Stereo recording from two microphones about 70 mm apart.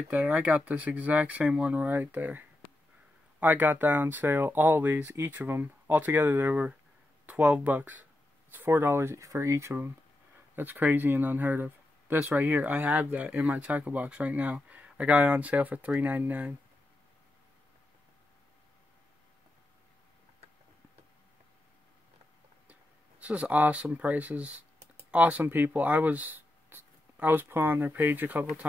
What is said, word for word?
there. I got this exact same one right there. I got that on sale. All these, each of them, altogether there were twelve bucks. It's four dollars for each of them. That's crazy and unheard of. This right here, I have that in my tackle box right now. I got it on sale for three ninety-nine. This is awesome prices. Awesome people. I was I was put on their page a couple times.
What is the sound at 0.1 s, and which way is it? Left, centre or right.
Speech, right.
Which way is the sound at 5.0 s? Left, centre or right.
Right.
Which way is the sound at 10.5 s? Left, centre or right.
Right.